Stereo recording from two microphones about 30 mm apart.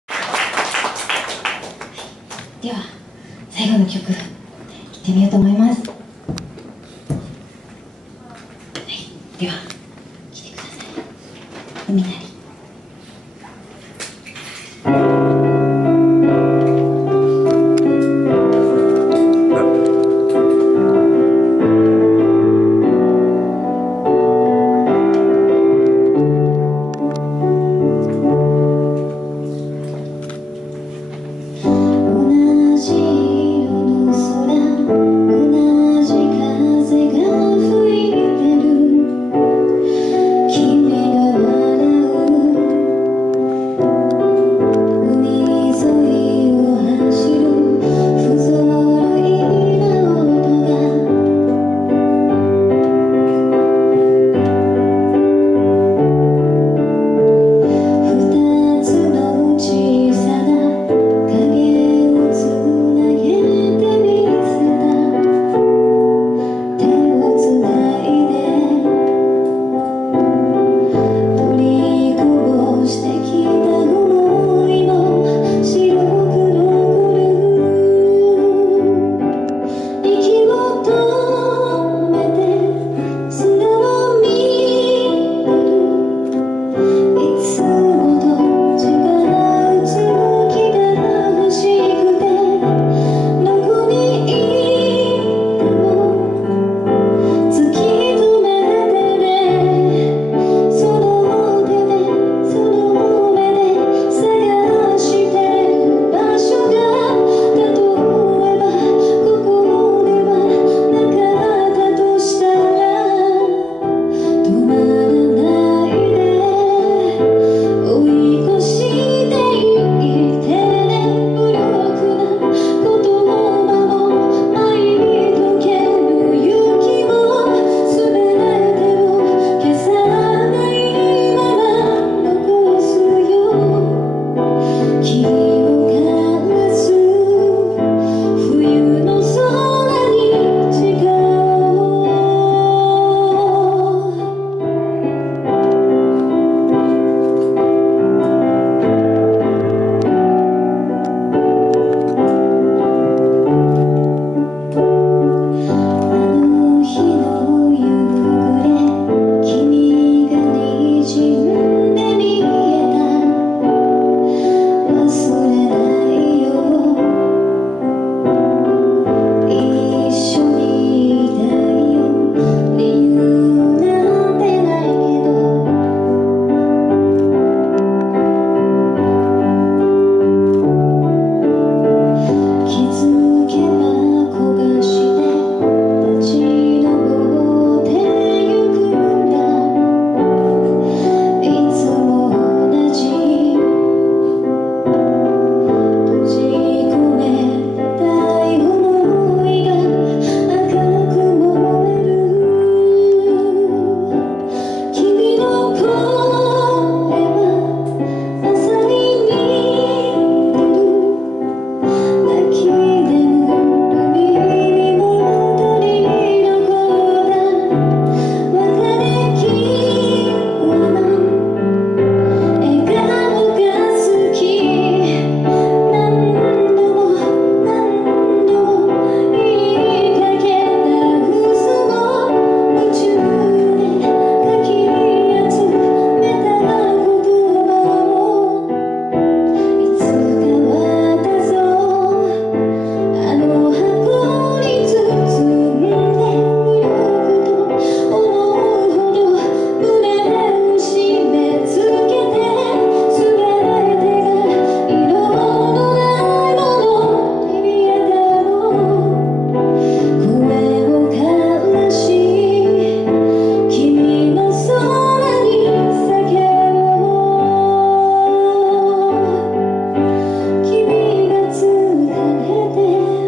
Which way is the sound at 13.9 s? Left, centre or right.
Centre.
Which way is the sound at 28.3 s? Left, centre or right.
Left.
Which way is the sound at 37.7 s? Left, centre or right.
Centre.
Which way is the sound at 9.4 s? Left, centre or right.
Centre.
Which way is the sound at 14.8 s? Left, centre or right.
Centre.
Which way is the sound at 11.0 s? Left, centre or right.
Centre.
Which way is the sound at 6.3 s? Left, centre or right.
Centre.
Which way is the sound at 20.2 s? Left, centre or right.
Left.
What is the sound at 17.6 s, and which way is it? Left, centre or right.
Music, left.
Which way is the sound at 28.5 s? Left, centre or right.
Left.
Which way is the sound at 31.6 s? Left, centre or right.
Centre.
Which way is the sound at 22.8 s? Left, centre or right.
Centre.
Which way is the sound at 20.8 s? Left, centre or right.
Centre.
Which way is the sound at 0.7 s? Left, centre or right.
Centre.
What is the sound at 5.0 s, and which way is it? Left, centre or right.
A woman's voice, centre.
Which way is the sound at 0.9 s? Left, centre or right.
Centre.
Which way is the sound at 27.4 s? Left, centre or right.
Centre.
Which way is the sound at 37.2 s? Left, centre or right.
Left.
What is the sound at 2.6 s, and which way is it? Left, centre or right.
A woman's voice, centre.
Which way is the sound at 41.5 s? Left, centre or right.
Centre.